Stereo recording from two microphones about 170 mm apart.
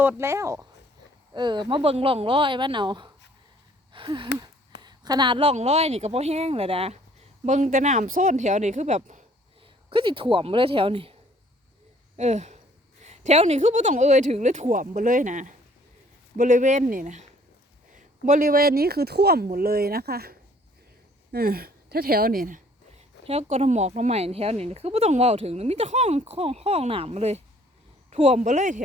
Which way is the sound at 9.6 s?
30° right (ahead or behind).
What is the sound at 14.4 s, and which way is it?
A woman's voice, 45° right (ahead or behind).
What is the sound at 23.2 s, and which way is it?
Speech, 35° right (ahead or behind).